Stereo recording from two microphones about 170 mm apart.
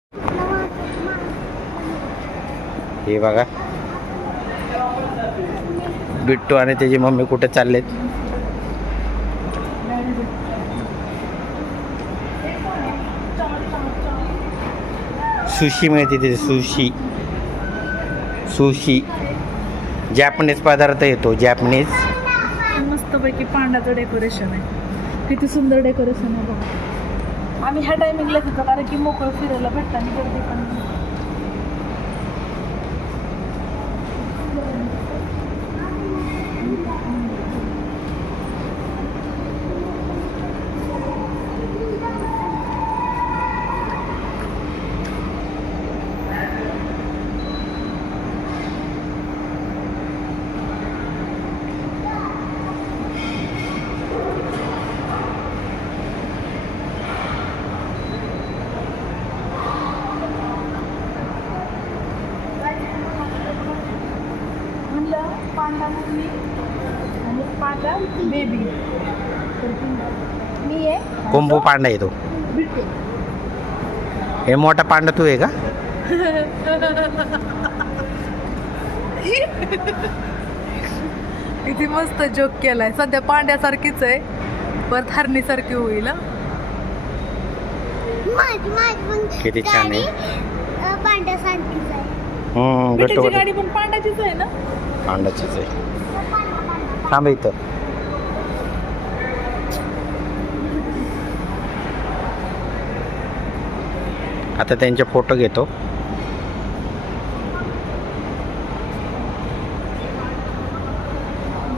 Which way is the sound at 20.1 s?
10° right (ahead or behind).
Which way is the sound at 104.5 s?
10° right (ahead or behind).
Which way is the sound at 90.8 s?
40° right (ahead or behind).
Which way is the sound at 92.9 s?
35° right (ahead or behind).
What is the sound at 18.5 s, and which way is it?
A man's voice, 10° right (ahead or behind).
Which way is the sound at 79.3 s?
60° right (ahead or behind).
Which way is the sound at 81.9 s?
25° right (ahead or behind).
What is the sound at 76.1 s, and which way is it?
Speech, 75° right (ahead or behind).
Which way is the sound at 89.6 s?
40° right (ahead or behind).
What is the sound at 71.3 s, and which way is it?
A man's voice, 15° right (ahead or behind).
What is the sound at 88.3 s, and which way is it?
A child's voice, 30° right (ahead or behind).